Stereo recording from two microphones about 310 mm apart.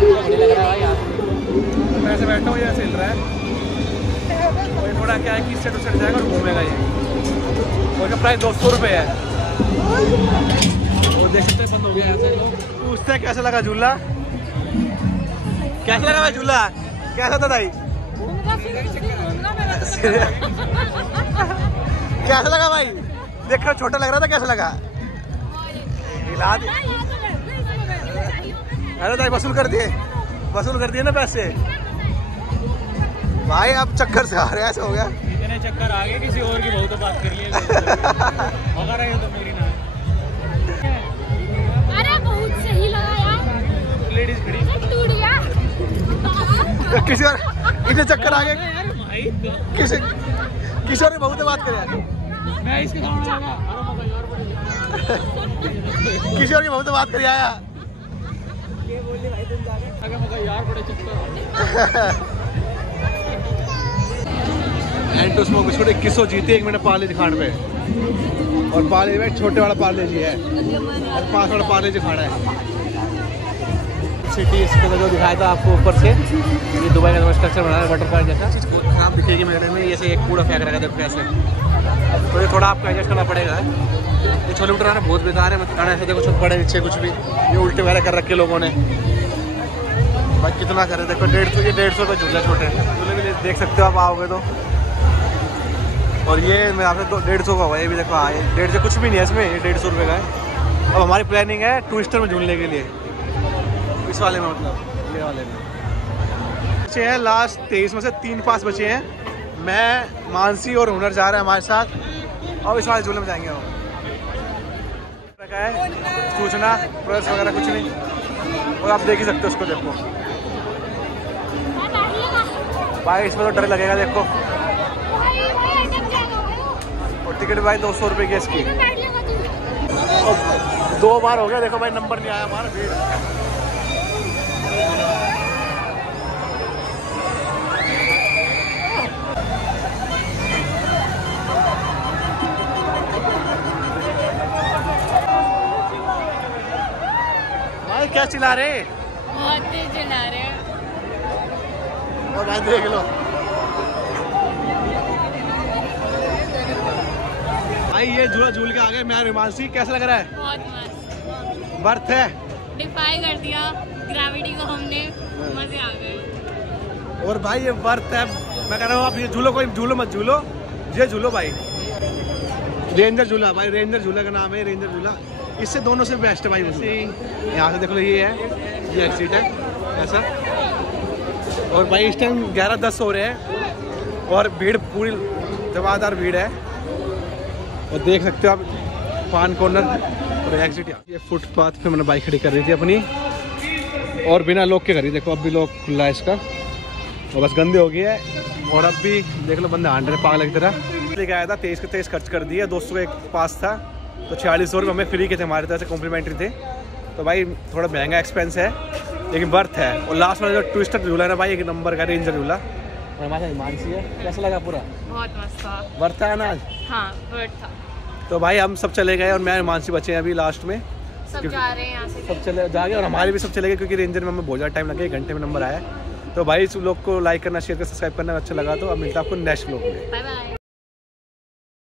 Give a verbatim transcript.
ऐसे बैठा हूँ, ये चल रहा है और थोड़ा क्या है कि इससे तो चढ़ जाएगा और घूमेगा ये। और इसका प्राइस दो सौ रुपये है। और देख सकते बंद हो गया ऐसे। उससे कैसा लगा झूला? कैसा लगा झूला? कैसा था भाई? कैसा लगा भाई? देखो छोटा लग रहा था, कैसा लगा? हिला दे। अरे भाई वसूल कर दिए, वसूल कर दिए ना पैसे भाई। अब चक्कर से आ रहे हैं, ऐसा हो गया। इतने चक्कर आ गए, किसी और की बहुत बात कर लिए मगर ये तो मेरी ना। अरे बहुत सही लगा यार। लेडीज खड़ी टूट गया। किसी और इतने चक्कर आ गए, किसी किसी और बहुत बात करे। मैं इसके किसी और की बहुत बात कर आया। यार बड़े चक्कर। एंटो स्मोक बिस्कुट इक्कीस सौ जीते एक मिनट पार्ले जी खाने पे। और पार्ले में छोटे वाला पार्ले जी है और पाँच वाला पार्ले जी खाना है। सिटी इसको जो दिखाया था आपको ऊपर से, ये दुबई का स्ट्रक्चर बना है वाटर पार्क जैसा। चीज़ बहुत खराब दिखेगी मेरे में, जैसे एक कूड़ा फेंक रहा है देखो ऐसे। तो ये थोड़ा आपको एडजस्ट करना पड़ेगा। ये छोले भटूरे बहुत बेकार है, मत खाना ऐसे। देखो छत पड़े नीचे कुछ भी, ये उल्टे वगैरह कर रखे लोगों ने भाई। कितना करे देखो, डेढ़ सौ ये डेढ़ सौ रुपये झूला छोटे झूले भी देख सकते हो आप आओगे तो। और ये मैं आपसे दो डेढ़ सौ का हुआ, ये भी देखो। हाँ, ये डेढ़ सौ कुछ भी नहीं है इसमें, ये डेढ़ सौ रुपये का है। अब हमारी प्लानिंग है ट्विस्टर में झूलने के लिए, इस वाले में मतलब ये वाले में। बचे हैं लास्ट तेईस में से तीन पास बचे हैं। मैं, मानसी और हुनर जा रहे हैं हमारे साथ। और इस वाले झूले में जाएंगे हम। है सूचना प्रेस वगैरह कुछ नहीं। और आप देख ही सकते हो उसको, देखो भाई इसमें तो डर लगेगा। देखो और टिकट भाई दो सौ रुपये की इसकी। और दो बार हो गया देखो भाई, नंबर नहीं आया हमारा। भीड़ भाई क्या चिल्ला रहे? बहुत तेज चिल्ला रहे हैं। और भाई देख लो भाई, ये झूला झूल के आ गए। मैं हिमांशी, कैसा लग रहा है? बहुत मस्त। बर्थ है, डिफाई कर दिया ग्रेविटी को हमने, मजे आ गए। और भाई ये बर्थ है, मैं कह रहा हूँ आप ये झूलो, कोई झूलो मत झूलो, ये झूलो भाई। रेंजर झूला भाई, रेंजर झूला का नाम है, रेंजर झूला। इससे दोनों से बेस्ट है भाई। यहाँ से देख लो, ये है, ये सीट है ऐसा। और भाई इस टाइम ग्यारह दस हो रहे हैं और भीड़ पूरी जमादार भीड़ है। और देख सकते हो आप पान कॉर्नर और एग्जिट। ये फुटपाथ पे मैंने बाइक खड़ी कर रही थी अपनी, और बिना लॉक के करी। देखो अब भी लॉक खुला है इसका, और बस गंदे हो गई है। और अब भी देख लो बंदे हांड रहे पागल की तरह। लेके आया था, तेईस के तेईस खर्च कर दिया। दोस्तों का एक पास था तो छियालीस सौ रुपये हमें फ्री के थे, हमारे तरफ से कॉम्प्लीमेंट्री थे। तो भाई थोड़ा महंगा एक्सपेंस है लेकिन बर्थ है। और लास्ट वाला जो ट्विस्टर झूला है ना भाई, एक नंबर का रेंजर झूला। और हमारा हिमांशी है, कैसा लगा पूरा? बहुत मस्त था। बर्थ है ना आज? हाँ बर्थ था। तो भाई हम सब चले गए और मैं हिमांशी बचे हैं अभी लास्ट में। सब जा रहे हैं यहाँ से, सब चले जा गए और हमारे भी सब चले गए क्योंकि रेंजर में हमें बहुत ज़्यादा टाइम लगे, एक घंटे में नंबर आया। तो भाई इस लोग को लाइक करना, शेयर करना, सब्सक्राइब करना अच्छा लगा। तो अब मिलता है आपको नेक्स्ट व्लॉग में। Bye bye.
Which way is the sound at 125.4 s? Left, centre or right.
Left.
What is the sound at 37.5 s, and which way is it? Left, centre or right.
Speech, centre.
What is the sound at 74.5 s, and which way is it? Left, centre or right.
Speech, centre.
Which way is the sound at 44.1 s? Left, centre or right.
Left.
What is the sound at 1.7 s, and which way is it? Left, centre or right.
Vehicle, centre.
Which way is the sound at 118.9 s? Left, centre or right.
Centre.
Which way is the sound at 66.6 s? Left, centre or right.
Centre.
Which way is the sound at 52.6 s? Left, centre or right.
Left.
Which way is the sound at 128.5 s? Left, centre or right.
Left.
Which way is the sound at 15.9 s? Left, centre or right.
Centre.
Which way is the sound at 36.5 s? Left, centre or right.
Left.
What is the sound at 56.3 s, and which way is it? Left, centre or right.
Speech, centre.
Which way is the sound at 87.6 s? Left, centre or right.
Centre.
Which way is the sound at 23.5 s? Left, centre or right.
Centre.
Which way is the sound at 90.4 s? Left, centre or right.
Centre.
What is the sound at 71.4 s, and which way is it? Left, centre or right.
A man's voice, centre.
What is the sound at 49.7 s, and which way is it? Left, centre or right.
Speech, centre.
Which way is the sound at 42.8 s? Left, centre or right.
Centre.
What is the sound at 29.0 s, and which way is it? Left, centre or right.
Speech, centre.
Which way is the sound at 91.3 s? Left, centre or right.
Centre.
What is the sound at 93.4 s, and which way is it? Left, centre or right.
Speech, centre.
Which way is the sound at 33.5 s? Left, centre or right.
Centre.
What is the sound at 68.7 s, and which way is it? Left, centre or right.
Speech, centre.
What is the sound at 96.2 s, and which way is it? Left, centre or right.
Speech, centre.